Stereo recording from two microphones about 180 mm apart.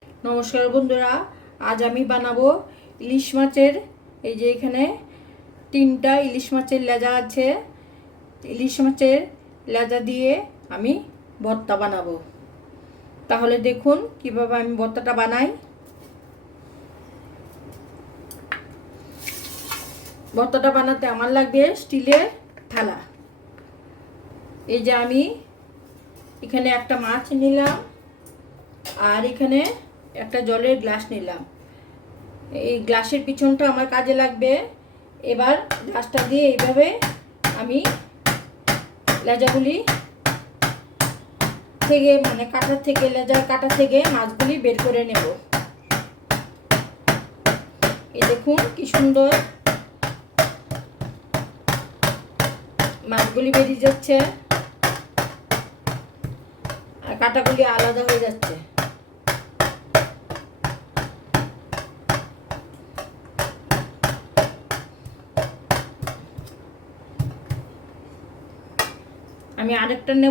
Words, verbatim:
नमस्कार बंधुरा आज आमी बानाबो इलिश माछेर এই যে এখানে তিনটা ইলিশ মাছের লেজা আছে ইলিশ মাছের লেজা দিয়ে আমি ভর্তা বানাবো তাহলে দেখুন কিভাবে আমি ভর্তাটা বানাই ভর্তাটা বানাতে আমার লাগবে স্টিলের থালা এই যে আমি এখানে একটা মাছ নিলাম আর এখানে একটা জলের গ্লাস নিলাম এই গ্লাসের পিছনটা আমার কাজে লাগবে এবার গ্লাসটা দিয়ে এইভাবে আমি লেজাগুলি থেকে মানে কাটা থেকে লেজার কাটা থেকে মাছগুলি বের করে নেব এই দেখুন কি সুন্দর মাছগুলি বেরিয়ে যাচ্ছে আর কাটাগুলি আলাদা হয়ে যাচ্ছে আমি আরেকটা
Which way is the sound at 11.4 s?
50° left (ahead or behind).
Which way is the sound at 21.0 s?
50° left (ahead or behind).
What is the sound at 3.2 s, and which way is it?
Speech, 50° left (ahead or behind).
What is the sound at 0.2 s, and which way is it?
Speech, 55° left (ahead or behind).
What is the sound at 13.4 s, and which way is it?
Speech, 50° left (ahead or behind).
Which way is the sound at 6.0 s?
50° left (ahead or behind).